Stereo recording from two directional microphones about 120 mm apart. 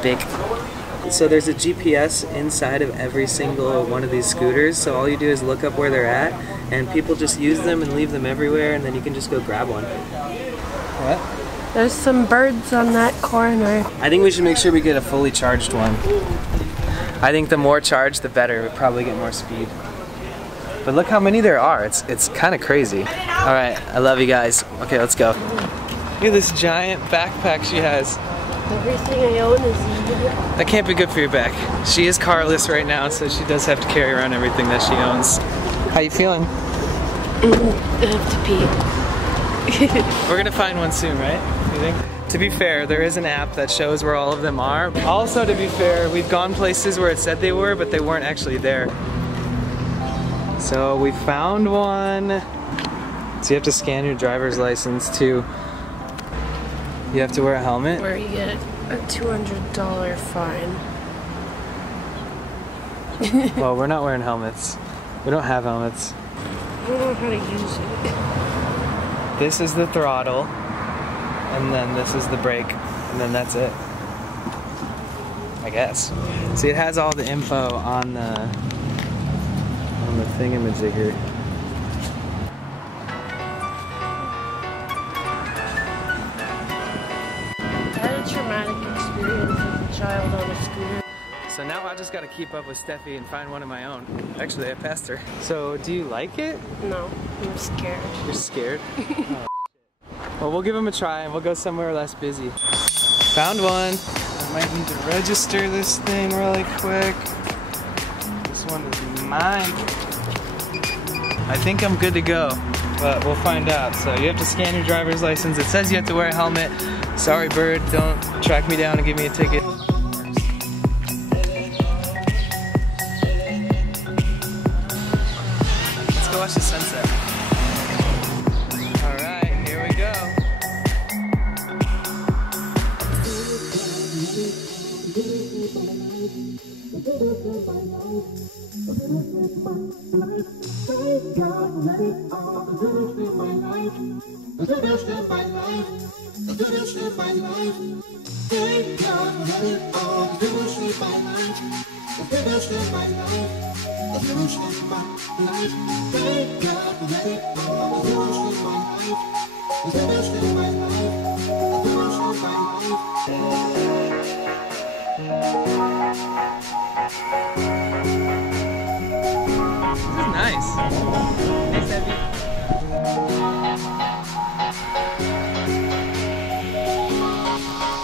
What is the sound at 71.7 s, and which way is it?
Speech, 15° left (ahead or behind).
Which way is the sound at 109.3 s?
15° right (ahead or behind).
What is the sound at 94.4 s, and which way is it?
Speech, 20° right (ahead or behind).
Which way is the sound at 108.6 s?
Centre (ahead or behind).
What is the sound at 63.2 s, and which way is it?
Speech, centre (ahead or behind).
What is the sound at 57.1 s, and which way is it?
Speech, centre (ahead or behind).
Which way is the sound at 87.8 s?
Centre (ahead or behind).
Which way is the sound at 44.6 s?
10° right (ahead or behind).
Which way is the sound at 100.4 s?
Centre (ahead or behind).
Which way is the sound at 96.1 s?
5° right (ahead or behind).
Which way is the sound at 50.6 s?
Centre (ahead or behind).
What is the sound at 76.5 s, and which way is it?
Speech, 25° left (ahead or behind).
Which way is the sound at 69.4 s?
15° left (ahead or behind).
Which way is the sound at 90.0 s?
10° right (ahead or behind).